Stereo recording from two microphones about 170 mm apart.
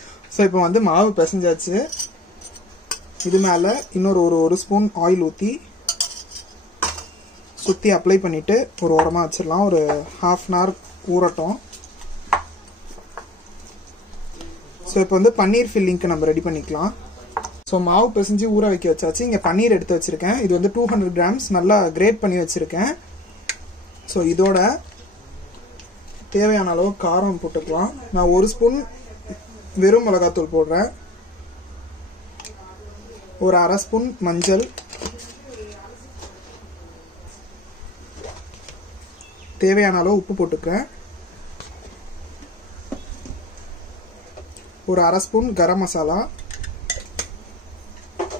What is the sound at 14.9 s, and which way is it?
Speech, 50° left (ahead or behind).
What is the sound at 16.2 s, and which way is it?
Speech, 50° left (ahead or behind).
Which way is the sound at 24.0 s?
60° left (ahead or behind).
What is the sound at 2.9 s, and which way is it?
Cutlery, 50° left (ahead or behind).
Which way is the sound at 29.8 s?
65° left (ahead or behind).